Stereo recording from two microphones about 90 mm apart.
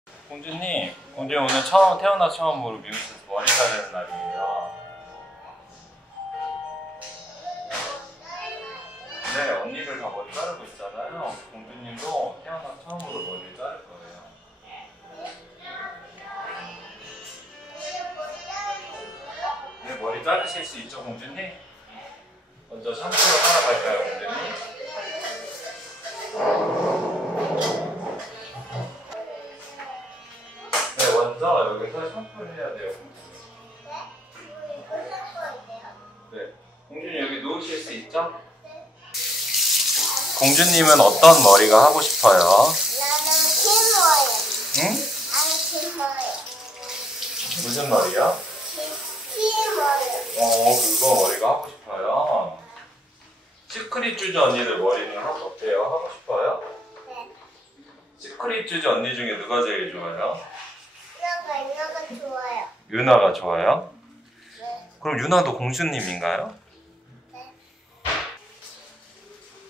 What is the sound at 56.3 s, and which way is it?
Speech, 15° right (ahead or behind).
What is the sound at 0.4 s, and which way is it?
A man's voice, 15° left (ahead or behind).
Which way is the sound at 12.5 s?
5° left (ahead or behind).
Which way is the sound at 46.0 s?
20° right (ahead or behind).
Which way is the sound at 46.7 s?
5° right (ahead or behind).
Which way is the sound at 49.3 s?
5° right (ahead or behind).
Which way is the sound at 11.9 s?
5° right (ahead or behind).